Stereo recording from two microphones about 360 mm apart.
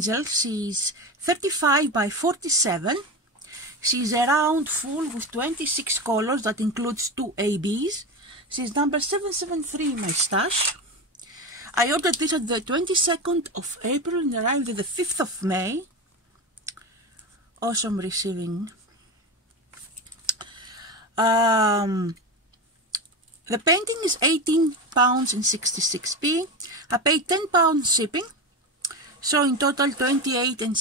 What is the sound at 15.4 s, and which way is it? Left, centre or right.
Speech, centre.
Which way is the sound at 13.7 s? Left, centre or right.
Right.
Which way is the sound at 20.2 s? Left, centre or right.
Centre.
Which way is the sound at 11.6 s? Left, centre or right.
Centre.